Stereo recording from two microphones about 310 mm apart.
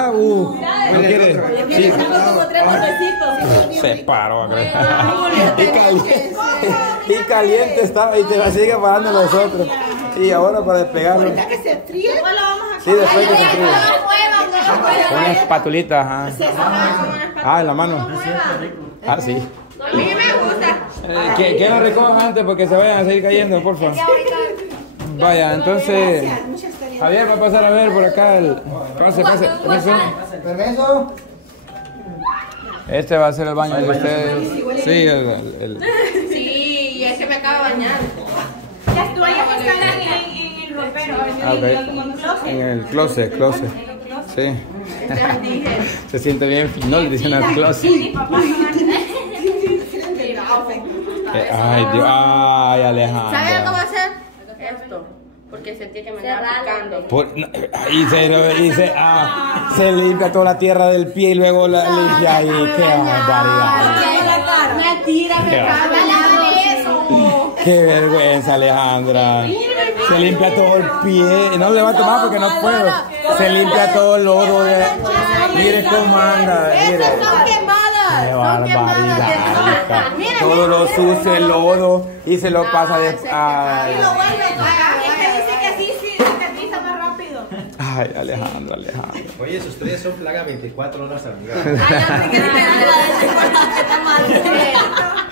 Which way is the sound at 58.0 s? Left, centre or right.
Centre.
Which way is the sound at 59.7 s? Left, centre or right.
Centre.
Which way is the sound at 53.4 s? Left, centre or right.
Centre.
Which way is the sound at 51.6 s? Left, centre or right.
Left.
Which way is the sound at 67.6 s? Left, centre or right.
Centre.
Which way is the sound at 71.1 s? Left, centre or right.
Left.